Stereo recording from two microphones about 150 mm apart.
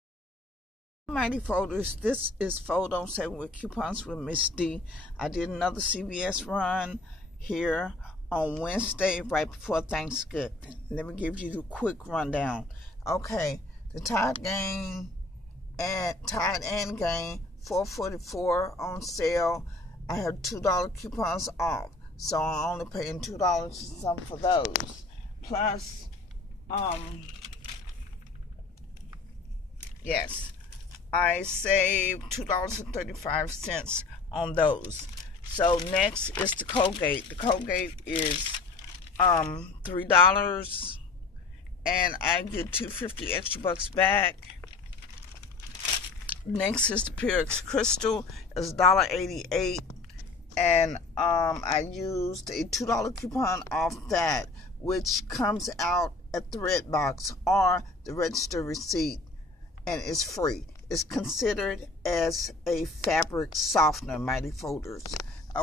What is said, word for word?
Mighty Folders, this is Fold on seven with Coupons with Miss D. I did another C V S run here on Wednesday right before Thanksgiving. Let me give you the quick rundown. Okay, the Tide Gain and Tide and Gain four forty-four on sale. I have two dollar coupons off, so I'm only paying two dollars some for those. Plus, um, yes, I saved two dollars and thirty-five cents on those. So next is the Colgate. The Colgate is um, three dollars, and I get two fifty extra bucks back. Next is the Pyrex Crystal. It's one dollar eighty-eight, and um, I used a two dollar coupon off that, which comes out at the red box or the register receipt, and it's free. It's considered as a fabric softener, Mighty Folders.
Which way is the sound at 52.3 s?
Centre (ahead or behind).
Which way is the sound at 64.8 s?
20° left (ahead or behind).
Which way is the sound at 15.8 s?
20° left (ahead or behind).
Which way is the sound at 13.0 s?
20° left (ahead or behind).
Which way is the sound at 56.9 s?
20° left (ahead or behind).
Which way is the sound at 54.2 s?
25° left (ahead or behind).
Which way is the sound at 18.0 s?
20° left (ahead or behind).